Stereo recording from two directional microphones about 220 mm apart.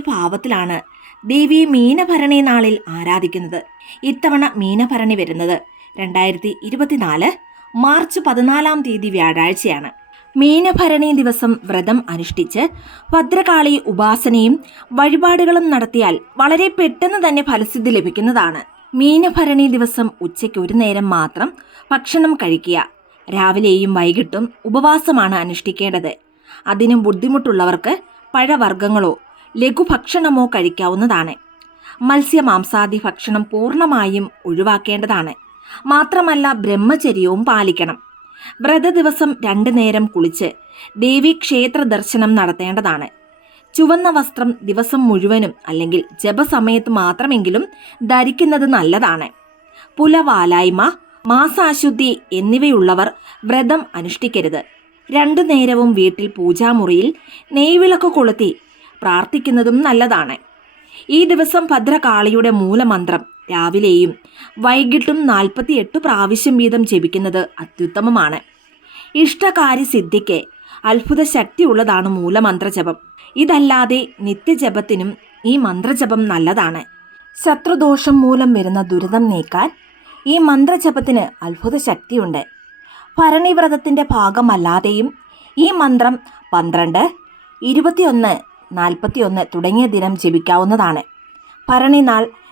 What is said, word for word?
ഭാവത്തിലാണ് ദേവിയെ മീനഭരണി നാളിൽ ആരാധിക്കുന്നത്. ഇത്തവണ മീനഭരണി വരുന്നത് രണ്ടായിരത്തി ഇരുപത്തിനാല് മാർച്ച് പതിനാലാം തീയതി വ്യാഴാഴ്ചയാണ്. മീനഭരണി ദിവസം വ്രതം അനുഷ്ഠിച്ച് ഭദ്രകാളി ഉപാസനയും വഴിപാടുകളും നടത്തിയാൽ വളരെ പെട്ടെന്ന് തന്നെ ഫലസിദ്ധി ലഭിക്കുന്നതാണ്. മീനഭരണി ദിവസം ഉച്ചയ്ക്ക് ഒരു നേരം മാത്രം ഭക്ഷണം കഴിക്കുക. രാവിലെയും വൈകിട്ടും ഉപവാസമാണ് അനുഷ്ഠിക്കേണ്ടത്. അതിനും ബുദ്ധിമുട്ടുള്ളവർക്ക് പഴവർഗ്ഗങ്ങളോ ലഘുഭക്ഷണമോ കഴിക്കാവുന്നതാണ്. മത്സ്യമാംസാദി ഭക്ഷണം പൂർണ്ണമായും ഒഴിവാക്കേണ്ടതാണ്. മാത്രമല്ല ബ്രഹ്മചര്യവും പാലിക്കണം. വ്രത ദിവസം രണ്ടു നേരം കുളിച്ച് ദേവീക്ഷേത്ര ദർശനം നടത്തേണ്ടതാണ്. ചുവന്ന വസ്ത്രം ദിവസം മുഴുവനും അല്ലെങ്കിൽ ജപസമയത്ത് മാത്രമെങ്കിലും ധരിക്കുന്നത് നല്ലതാണ്. പുലവാലായ്മ, മാസാശുദ്ധി എന്നിവയുള്ളവർ വ്രതം അനുഷ്ഠിക്കരുത്. രണ്ടു നേരവും വീട്ടിൽ പൂജാമുറിയിൽ നെയ്വിളക്ക് കൊളുത്തി പ്രാർത്ഥിക്കുന്നതും നല്ലതാണ്. ഈ ദിവസം ഭദ്രകാളിയുടെ മൂലമന്ത്രം രാവിലെയും വൈകിട്ടും നാൽപ്പത്തിയെട്ട് പ്രാവശ്യം വീതം ജപിക്കുന്നത് അത്യുത്തമമാണ്. ഇഷ്ടകാര്യസിദ്ധിക്ക് അത്ഭുത ശക്തിയുള്ളതാണ് മൂലമന്ത്രജപം. ഇതല്ലാതെ നിത്യജപത്തിനും ഈ മന്ത്രജപം നല്ലതാണ്. ശത്രുദോഷം മൂലം വരുന്ന ദുരിതം നീക്കാൻ ഈ മന്ത്രജപത്തിന് അത്ഭുത ശക്തിയുണ്ട്. ഭരണിവ്രതത്തിൻ്റെ ഭാഗമല്ലാതെയും ഈ മന്ത്രം പന്ത്രണ്ട്, ഇരുപത്തിയൊന്ന്, നാൽപ്പത്തിയൊന്ന് തുടങ്ങിയ ദിനം ജപിക്കാവുന്നതാണ്. ഭരണിനാൾ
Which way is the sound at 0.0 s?
35° right (ahead or behind).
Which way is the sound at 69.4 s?
25° right (ahead or behind).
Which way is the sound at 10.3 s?
20° right (ahead or behind).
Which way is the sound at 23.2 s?
25° right (ahead or behind).